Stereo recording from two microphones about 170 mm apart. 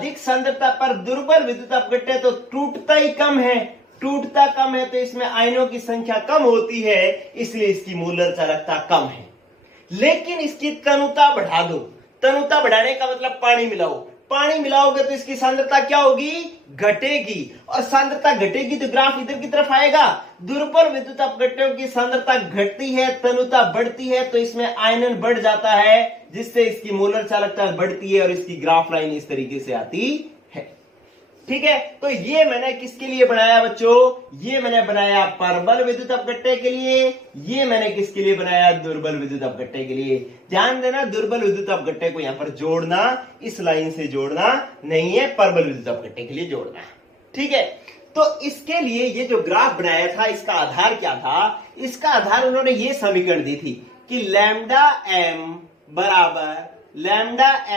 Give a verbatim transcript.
अधिक सांद्रता पर दुर्बल विद्युत अपघट्य तो टूटता ही कम है, टूटता कम है तो इसमें आयनों की संख्या कम होती है, इसलिए इसकी मूलर चालकता कम है। लेकिन इसकी तनुता बढ़ा दो, तनुता बढ़ाने का मतलब पानी मिलाओ, पानी मिलाओगे तो इसकी सांद्रता क्या होगी, घटेगी, और सांद्रता घटेगी तो ग्राफ इधर की तरफ आएगा। दुर्बल विद्युत अपघट्यों की सांद्रता घटती है, तनुता बढ़ती है, तो इसमें आयनन बढ़ जाता है, जिससे इसकी मोलर चालकता बढ़ती है और इसकी ग्राफ लाइन इस तरीके से आती है। ठीक है, तो ये मैंने किसके लिए बनाया बच्चों, ये मैंने बनाया प्रबल विद्युत अपघट्य के लिए, ये मैंने किसके लिए बनाया, दुर्बल विद्युत अपघट्य के लिए। ध्यान देना, दुर्बल विद्युत अपघट्य को यहां पर जोड़ना, इस लाइन से जोड़ना नहीं है, प्रबल विद्युत अपघट्य के लिए जोड़ना। ठीक है, तो इसके लिए ये जो ग्राफ बनाया था, इसका आधार क्या था, इसका आधार उन्होंने ये समीकरण दी थी कि लैम्डा एम बराबर लैम्डा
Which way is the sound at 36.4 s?
Centre (ahead or behind).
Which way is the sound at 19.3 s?
Centre (ahead or behind).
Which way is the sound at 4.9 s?
Centre (ahead or behind).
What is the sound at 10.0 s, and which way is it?
A man's voice, centre (ahead or behind).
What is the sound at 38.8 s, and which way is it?
A man's voice, centre (ahead or behind).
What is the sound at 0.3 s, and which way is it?
A man's voice, 5° left (ahead or behind).